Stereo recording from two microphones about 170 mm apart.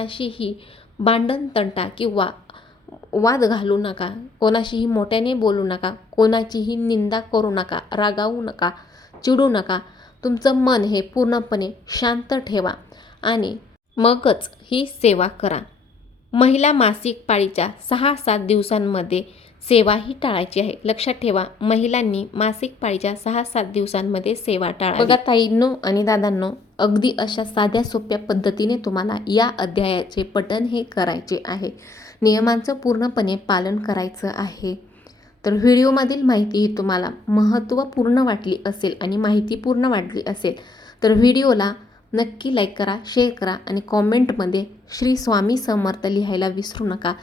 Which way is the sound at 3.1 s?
20° left (ahead or behind).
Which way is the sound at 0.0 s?
30° left (ahead or behind).